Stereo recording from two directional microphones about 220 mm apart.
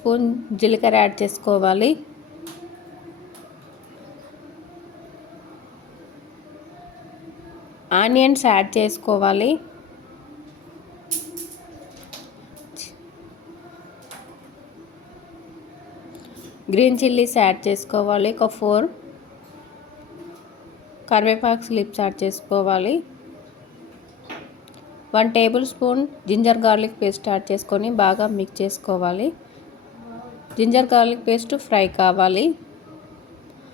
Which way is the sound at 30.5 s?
25° left (ahead or behind).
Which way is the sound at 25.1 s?
25° left (ahead or behind).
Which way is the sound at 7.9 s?
30° left (ahead or behind).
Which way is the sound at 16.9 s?
30° left (ahead or behind).